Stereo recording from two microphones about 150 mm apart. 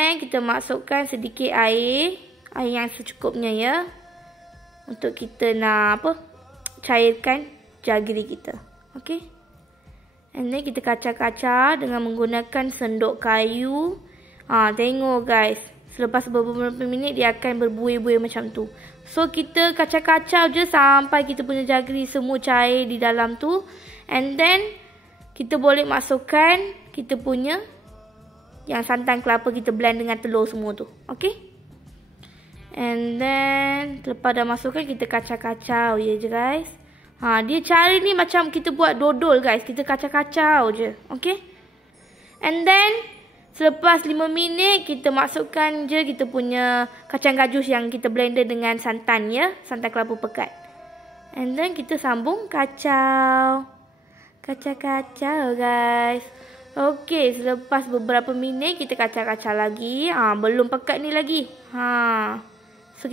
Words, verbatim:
Kita masukkan sedikit air. Air yang secukupnya ya. Untuk kita nak apa? Cairkan jaggery kita. Okey. And then kita kacar-kacar dengan menggunakan sendok kayu. Ha, tengok guys. Selepas beberapa minit dia akan berbuih-buih macam tu. So kita kacar-kacar je sampai kita punya jaggery semua cair di dalam tu. And then kita boleh masukkan kita punya yang santan kelapa kita blend dengan telur semua tu. Okay. And then lepas dah masukkan kita kacau-kacau je guys. Ha, dia cara ni macam kita buat dodol guys. Kita kacau-kacau je. Okay. And then selepas lima minit kita masukkan je kita punya kacang gajus yang kita blender dengan santan ya. Santan kelapa pekat. And then kita sambung kacau. Kacau-kacau guys. Okey, selepas beberapa minit kita kacau-kacau lagi. Ha, belum pekat ni lagi. Ha.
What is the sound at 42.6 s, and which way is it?
A woman's voice, 10° right (ahead or behind).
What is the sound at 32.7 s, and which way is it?
A woman's voice, 10° right (ahead or behind).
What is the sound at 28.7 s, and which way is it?
A woman's voice, 10° right (ahead or behind).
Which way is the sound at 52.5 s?
15° right (ahead or behind).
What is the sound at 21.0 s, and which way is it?
A woman's voice, 10° right (ahead or behind).